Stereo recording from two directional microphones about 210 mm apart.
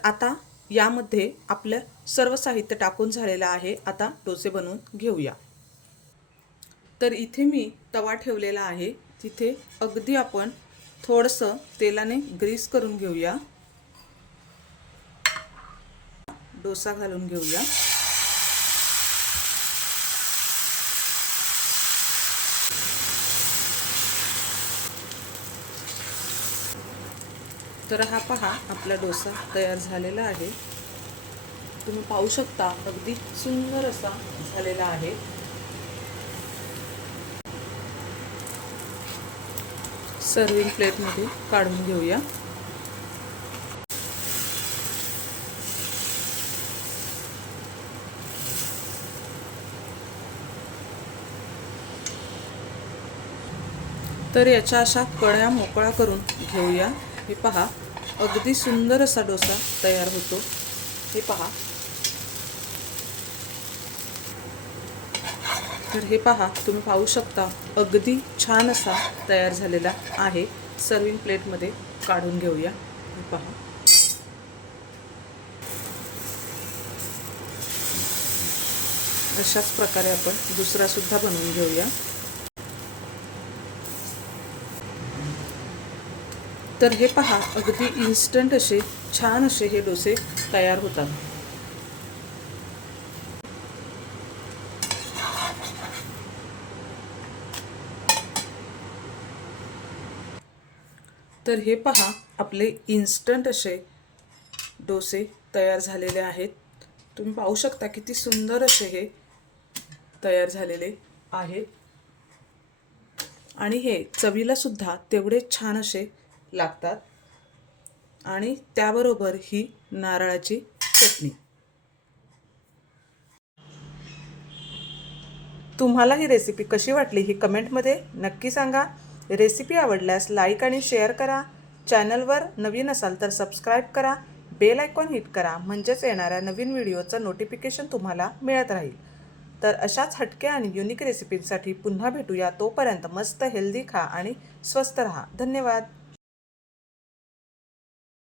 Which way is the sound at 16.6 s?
50° left (ahead or behind).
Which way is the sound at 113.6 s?
40° left (ahead or behind).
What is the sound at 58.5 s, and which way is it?
A woman's voice, 45° left (ahead or behind).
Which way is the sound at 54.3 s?
50° left (ahead or behind).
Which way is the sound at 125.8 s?
5° left (ahead or behind).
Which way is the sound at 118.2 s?
45° left (ahead or behind).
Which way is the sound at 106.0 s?
50° left (ahead or behind).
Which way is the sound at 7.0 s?
45° left (ahead or behind).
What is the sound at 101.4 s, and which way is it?
Speech, 50° left (ahead or behind).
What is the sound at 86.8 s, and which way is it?
Speech, 45° left (ahead or behind).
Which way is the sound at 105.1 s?
55° left (ahead or behind).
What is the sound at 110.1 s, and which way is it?
Speech, 50° left (ahead or behind).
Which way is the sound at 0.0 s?
45° left (ahead or behind).